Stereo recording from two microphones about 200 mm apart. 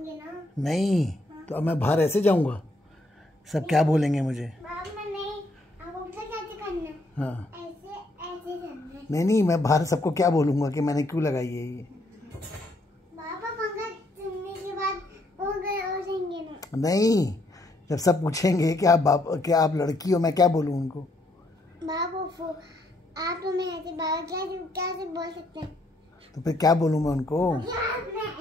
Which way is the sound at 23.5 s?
60° right (ahead or behind).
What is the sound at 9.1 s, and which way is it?
A man's voice, 15° left (ahead or behind).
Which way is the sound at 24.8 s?
20° right (ahead or behind).